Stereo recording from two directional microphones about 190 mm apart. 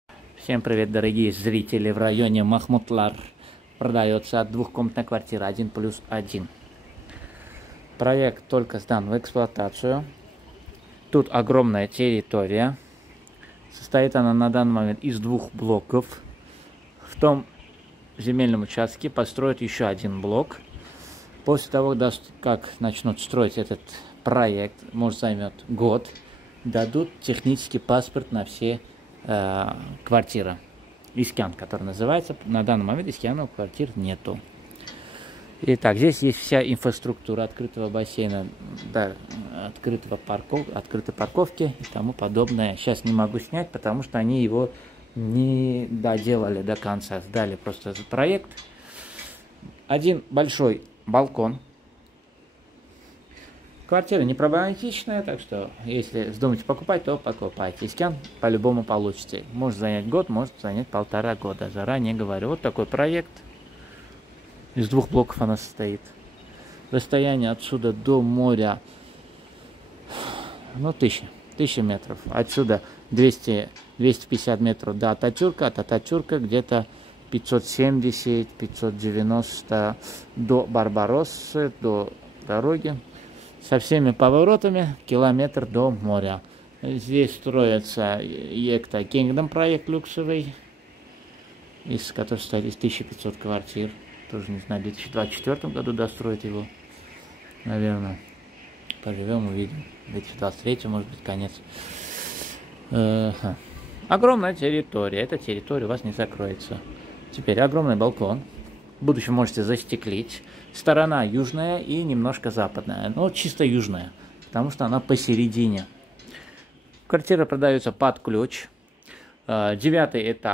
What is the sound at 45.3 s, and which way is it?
Speech, 15° left (ahead or behind).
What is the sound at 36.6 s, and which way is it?
Speech, 10° right (ahead or behind).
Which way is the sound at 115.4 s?
5° left (ahead or behind).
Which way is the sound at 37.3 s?
30° right (ahead or behind).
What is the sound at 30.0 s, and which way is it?
Speech, 45° right (ahead or behind).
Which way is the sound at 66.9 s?
25° right (ahead or behind).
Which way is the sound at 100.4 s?
25° right (ahead or behind).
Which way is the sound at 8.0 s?
20° right (ahead or behind).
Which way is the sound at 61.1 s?
5° right (ahead or behind).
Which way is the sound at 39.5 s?
35° right (ahead or behind).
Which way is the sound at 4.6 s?
10° right (ahead or behind).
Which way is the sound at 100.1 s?
15° right (ahead or behind).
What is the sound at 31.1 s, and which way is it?
Speech, 10° right (ahead or behind).